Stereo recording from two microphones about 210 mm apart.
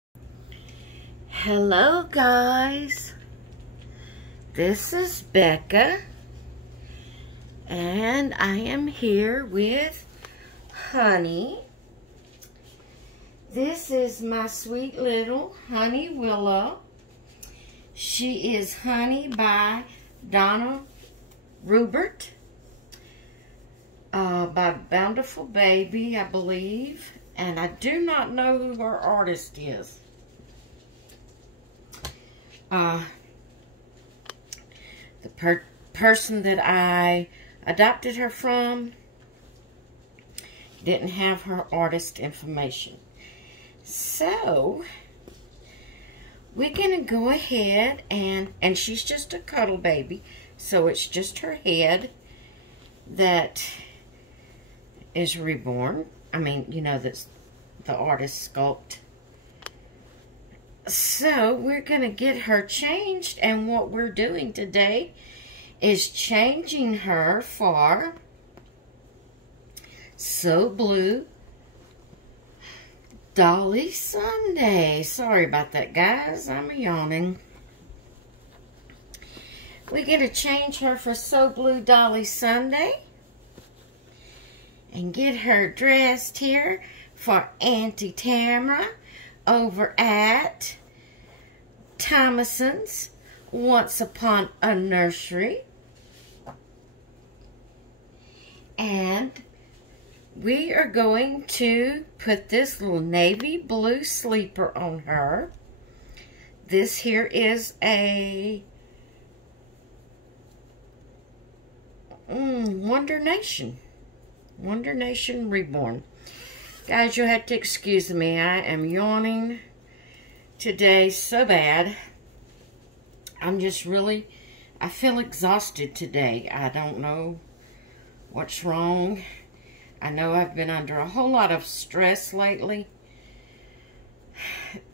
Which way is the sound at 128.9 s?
45° right (ahead or behind).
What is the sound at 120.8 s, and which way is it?
Speech, 50° right (ahead or behind).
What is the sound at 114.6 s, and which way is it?
Speech, 55° right (ahead or behind).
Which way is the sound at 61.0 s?
50° right (ahead or behind).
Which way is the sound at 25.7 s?
55° right (ahead or behind).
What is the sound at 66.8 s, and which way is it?
Speech, 45° right (ahead or behind).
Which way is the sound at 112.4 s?
55° right (ahead or behind).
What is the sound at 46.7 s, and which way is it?
Speech, 50° right (ahead or behind).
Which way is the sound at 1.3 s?
30° right (ahead or behind).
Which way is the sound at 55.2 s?
50° right (ahead or behind).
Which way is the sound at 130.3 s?
45° right (ahead or behind).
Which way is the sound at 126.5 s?
45° right (ahead or behind).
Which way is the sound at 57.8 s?
45° right (ahead or behind).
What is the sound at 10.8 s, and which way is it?
Speech, 55° right (ahead or behind).